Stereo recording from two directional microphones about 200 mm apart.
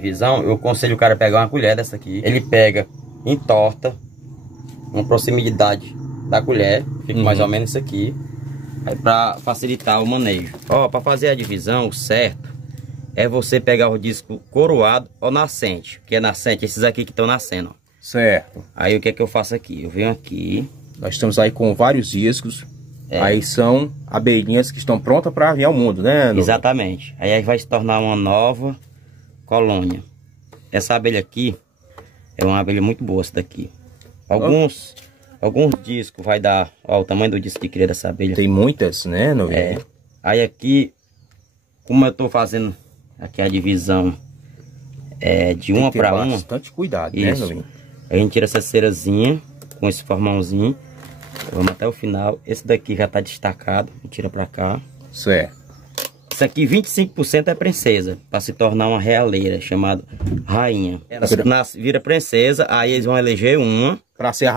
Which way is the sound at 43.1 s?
45° right (ahead or behind).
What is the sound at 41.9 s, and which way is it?
A man's voice, 50° right (ahead or behind).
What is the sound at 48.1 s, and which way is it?
Speech, 40° right (ahead or behind).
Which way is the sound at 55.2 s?
15° right (ahead or behind).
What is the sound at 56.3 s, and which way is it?
Speech, 55° right (ahead or behind).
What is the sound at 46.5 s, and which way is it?
Speech, 15° right (ahead or behind).